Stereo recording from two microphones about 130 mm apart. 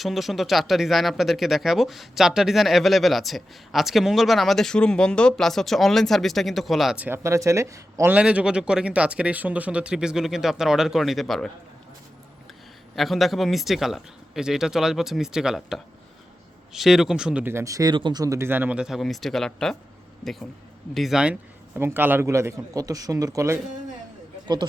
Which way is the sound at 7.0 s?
20° right (ahead or behind).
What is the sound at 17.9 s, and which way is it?
Speech, 35° right (ahead or behind).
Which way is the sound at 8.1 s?
10° right (ahead or behind).